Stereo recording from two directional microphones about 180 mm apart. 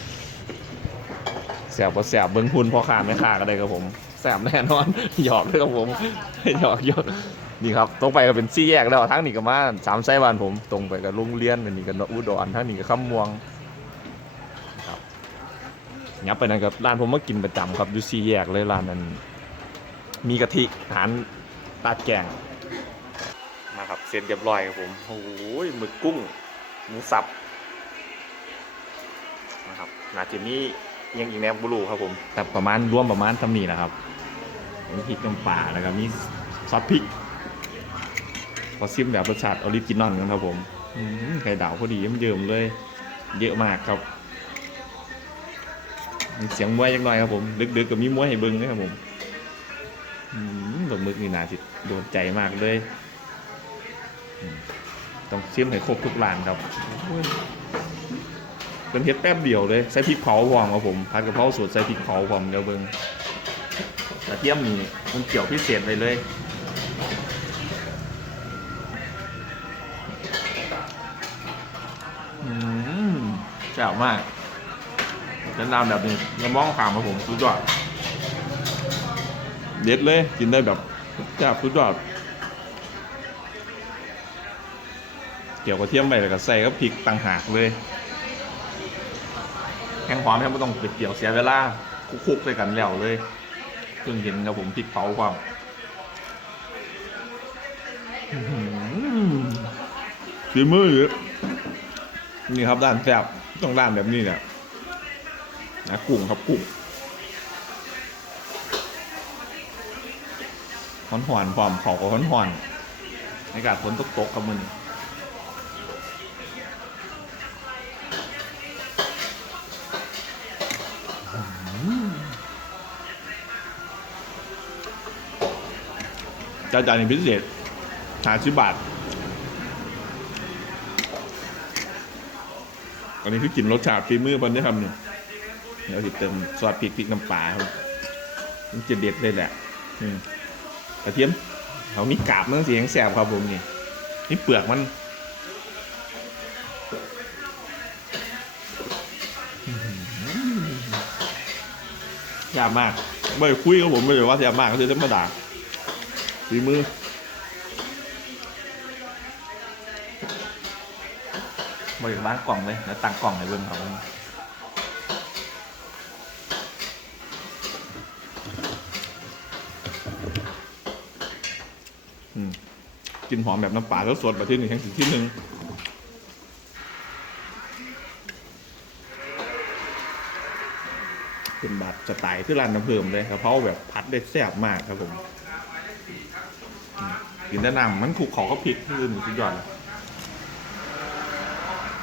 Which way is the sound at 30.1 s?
10° right (ahead or behind).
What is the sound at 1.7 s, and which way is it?
Speech, 35° left (ahead or behind).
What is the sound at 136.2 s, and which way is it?
Speech, 45° left (ahead or behind).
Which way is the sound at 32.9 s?
35° left (ahead or behind).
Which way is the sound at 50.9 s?
40° left (ahead or behind).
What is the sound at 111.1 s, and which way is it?
Speech, 45° left (ahead or behind).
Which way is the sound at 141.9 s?
40° left (ahead or behind).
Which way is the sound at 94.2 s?
5° left (ahead or behind).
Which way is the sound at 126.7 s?
40° left (ahead or behind).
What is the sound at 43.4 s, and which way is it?
Speech, 35° left (ahead or behind).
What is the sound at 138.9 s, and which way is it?
Speech, 45° left (ahead or behind).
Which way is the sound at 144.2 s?
55° left (ahead or behind).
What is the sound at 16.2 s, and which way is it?
Speech, 35° left (ahead or behind).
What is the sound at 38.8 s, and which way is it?
Speech, 45° left (ahead or behind).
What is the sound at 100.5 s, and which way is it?
Speech, 40° left (ahead or behind).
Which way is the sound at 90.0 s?
10° left (ahead or behind).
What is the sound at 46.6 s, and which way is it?
Speech, 40° left (ahead or behind).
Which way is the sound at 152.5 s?
35° left (ahead or behind).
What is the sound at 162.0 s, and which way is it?
Speech, 10° left (ahead or behind).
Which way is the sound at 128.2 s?
45° left (ahead or behind).